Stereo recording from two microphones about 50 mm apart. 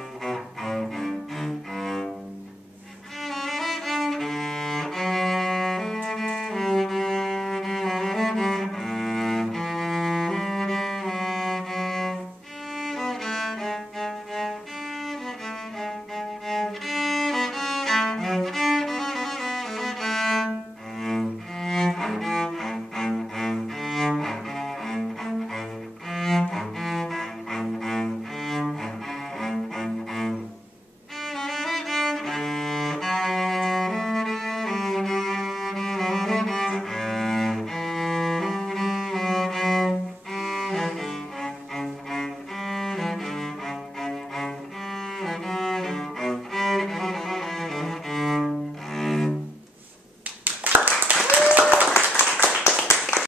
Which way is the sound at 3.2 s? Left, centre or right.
Centre.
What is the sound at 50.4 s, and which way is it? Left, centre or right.
Clapping, right.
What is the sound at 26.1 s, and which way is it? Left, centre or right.
Cello, centre.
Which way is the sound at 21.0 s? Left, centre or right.
Centre.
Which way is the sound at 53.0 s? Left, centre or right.
Centre.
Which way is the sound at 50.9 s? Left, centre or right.
Right.